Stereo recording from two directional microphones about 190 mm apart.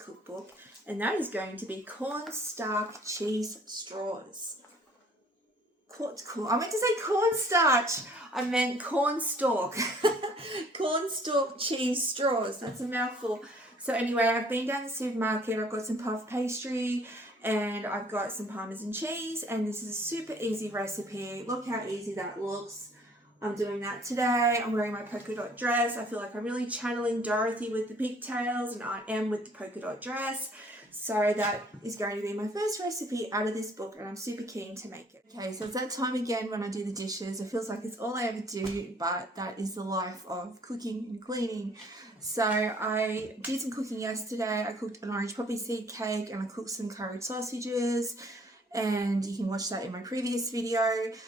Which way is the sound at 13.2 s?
5° right (ahead or behind).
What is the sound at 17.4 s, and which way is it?
Speech, 10° right (ahead or behind).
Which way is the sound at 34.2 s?
15° right (ahead or behind).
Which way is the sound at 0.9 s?
10° right (ahead or behind).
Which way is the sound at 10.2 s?
30° right (ahead or behind).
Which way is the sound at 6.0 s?
15° right (ahead or behind).